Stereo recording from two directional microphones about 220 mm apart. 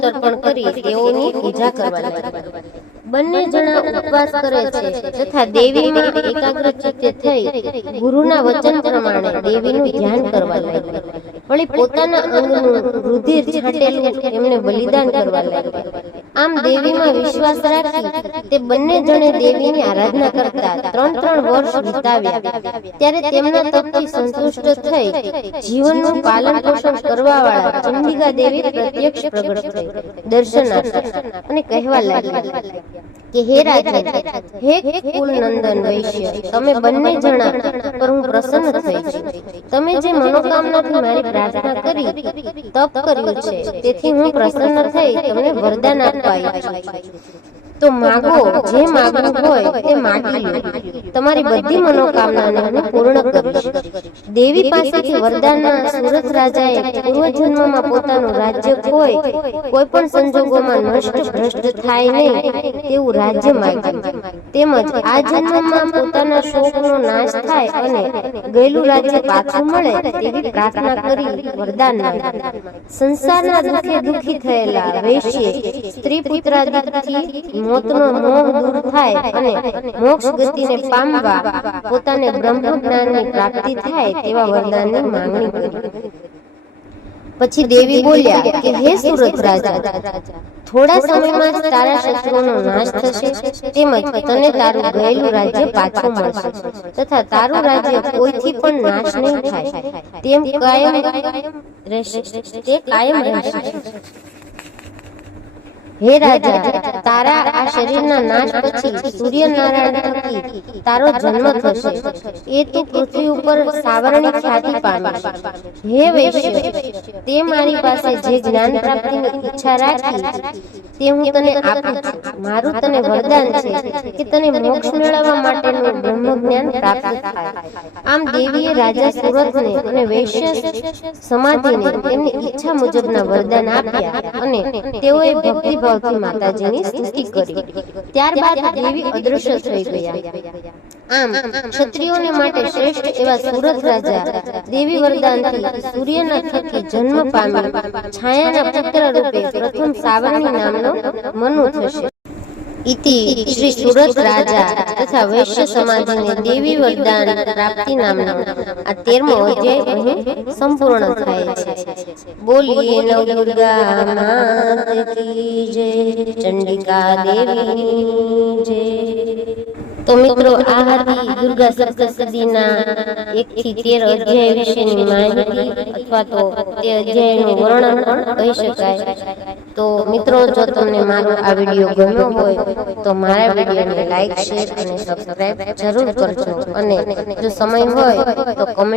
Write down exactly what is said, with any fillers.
તર્પણ કરી તેઓની પૂજા કરવા લાગ્યા. બંને જણા ઉપવાસ કરે છે તથા દેવીમાં એકાગ્ર ચિત્તે થઈ ગુરુના વચન પ્રમાણે દેવીનું ધ્યાન કરવા લાગ્યા. વળી પોતાના અંગનું રુધિર છાંટેલું એમને બલિદાન કરવા લાગ્યા. આમ દેવીમાં વિશ્વાસ રાખી તે બંને જણે દેવીની આરાધના કરતા ત્રણ ત્રણ વર્ષ વિતાવ્યા. ત્યારે તેમના તપથી સંતુષ્ટ થઈ જીવનનું પાલન પોષણ કરવા વાળા ચંડિકા દેવી પ્રત્યક્ષ પ્રગટ થઈ દર્શન આપ્યા અને કહેવા લાગ્યા કે હે રાજા, હે કુલ નંદન વૈશ્ય, તમે બંને જણા પર હું પ્રસન્ન થઈ છું. તમે જે મનોકામનાથી મારી પ્રાર્થના કરી તપ કર્યું છે તેથી હું પ્રસન્ન થઈ તમને વરદાન આપવા ઈચ્છું છું. તો માગો, જે માગવું હોય તે માગી લો. તમારી બધી મનોકામનાને હું પૂર્ણ કરીશ. દેવી પાસેથી વરદાનના સુરત રાજાએ પૂર્વજન્મમાં પોતાનું રાજ્ય ખોઈ કોઈ પણ સંજોગોમાં નષ્ટ ભ્રષ્ટ થાય નહીં તેવું રાજ્ય માગ્યું. તેમજ આ જન્મમાં પોતાના શોકનો નાશ થાય અને ગયેલું રાજ્ય પાછું મળે તેવી પ્રાર્થના કરી વરદાન માંગ્યું. સંસારના દુઃખે દુઃખી થયેલા વૈશ્ય સ્ત્રી પુત્રાદિથી મોતનો મોહ દૂર થાય અને મોક્ષ ગતિને પામવા પોતાને બ્રહ્મ જ્ઞાનની પ્રાપ્તિ થાય તેવા વરદાનની માંગણી કરી. પછી દેવી બોલ્યા કે હે સુરત રાજા, થોડા સમયમાં જ તારા શત્રુઓનો નાશ થશે તેમજ તને તારું ગયેલું રાજ્ય પાછું મળશે તથા તારું રાજ્ય કોઈથી પણ નાશ નહીં થાય. તેમ કાયમ રહેશે, તે કાયમ રહેશે. હે રાજા, તારા આ શરીરના નાશ પછી સૂર્યનારાયણ થકી તારો જન્મ થશે. એ તું પૃથ્વી ઉપર સાવરણી ખ્યાતિ પામીશ. હે વૈશ્ય, તે મારી પાસે જે જ્ઞાન પ્રાપ્તિની ઈચ્છા રાખી તે હું તને આપું છું. મારું તને વરદાન છે કે તને મોક્ષ મેળવવા માટેનું બ્રહ્મ જ્ઞાન પ્રાપ્ત થાય. આમ દેવીએ રાજા સુરતને અને વૈશ્ય સમાધિને તેમની ઈચ્છા મુજબના વરદાન આપ્યા અને તેઓએ ભક્તિભાવ માતાજીની સ્તુતિ કરી. ત્યારબાદ દેવી અદૃશ્ય થઈ ગયા. આમ ક્ષત્રિયોને માટે શ્રેષ્ઠ એવા સુરત રાજા દેવી વરદાનથી સૂર્યના થકી જન્મ પામી છાયાના પુત્ર રૂપે પ્રથમ સાવરણી નામનો મનુ થશે. ઇતિ શ્રી સુરત રાજા તથા વૈશ્ય સમાધિને દેવી વરદાન પ્રાપ્તિ નામનો આ તેરમો અધ્યાય અહીં સંપૂર્ણ થાય છે. બોલીએ નવ દુર્ગા માત કી જય, ચંડિકા દેવીની જય. તો મિત્રો, આ હતી દુર્ગા સપ્તશતીના એક થી તેર અધ્યાય વિશેની માહિતી અથવા તો તે અધ્યાયનું વર્ણન પણ કહી શકાય. તો મિત્રો, જો તમને મારો આ વિડીયો ગમ્યો હોય તો મારા વિડીયોને લાઈક, શેર અને સબસ્ક્રાઇબ જરૂર કરજો અને જો સમય હોય તો કમેન્ટ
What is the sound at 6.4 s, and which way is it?
A woman's voice, 25° left (ahead or behind).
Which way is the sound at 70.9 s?
15° left (ahead or behind).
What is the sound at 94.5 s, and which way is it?
A woman's voice, 15° left (ahead or behind).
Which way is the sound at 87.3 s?
15° left (ahead or behind).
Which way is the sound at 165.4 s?
20° left (ahead or behind).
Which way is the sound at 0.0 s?
25° left (ahead or behind).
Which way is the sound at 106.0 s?
15° left (ahead or behind).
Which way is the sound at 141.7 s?
15° left (ahead or behind).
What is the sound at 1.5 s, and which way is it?
A woman's voice, 15° left (ahead or behind).